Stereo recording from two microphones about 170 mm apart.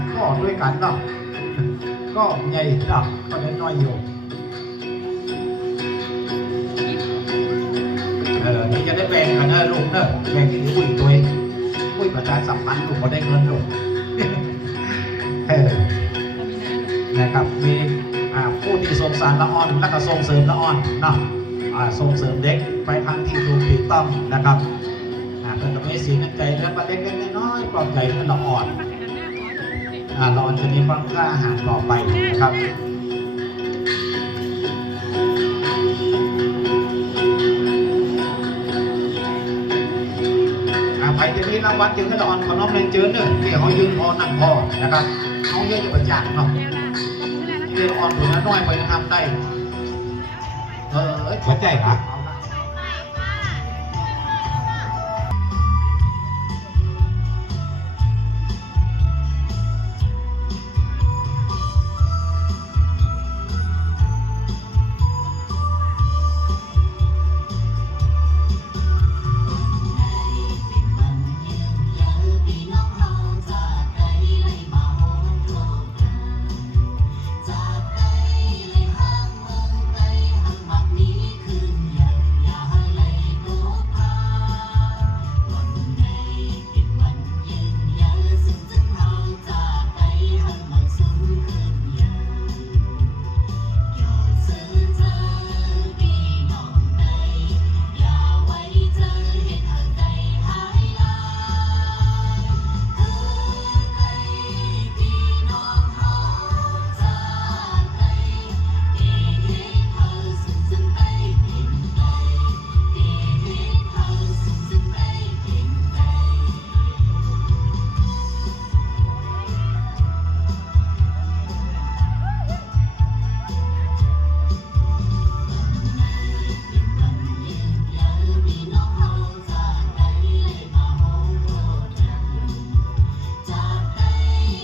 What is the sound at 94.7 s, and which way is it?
Music, 40° left (ahead or behind).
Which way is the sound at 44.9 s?
25° left (ahead or behind).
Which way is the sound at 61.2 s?
35° left (ahead or behind).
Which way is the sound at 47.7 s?
25° left (ahead or behind).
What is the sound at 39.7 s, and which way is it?
Music, 25° left (ahead or behind).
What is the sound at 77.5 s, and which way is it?
Music, 35° left (ahead or behind).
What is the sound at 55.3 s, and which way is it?
Music, 25° left (ahead or behind).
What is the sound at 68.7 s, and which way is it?
Music, 35° left (ahead or behind).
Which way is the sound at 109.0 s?
35° left (ahead or behind).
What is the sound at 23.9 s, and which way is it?
Speech, 25° left (ahead or behind).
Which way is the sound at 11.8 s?
25° left (ahead or behind).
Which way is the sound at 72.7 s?
35° left (ahead or behind).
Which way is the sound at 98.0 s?
35° left (ahead or behind).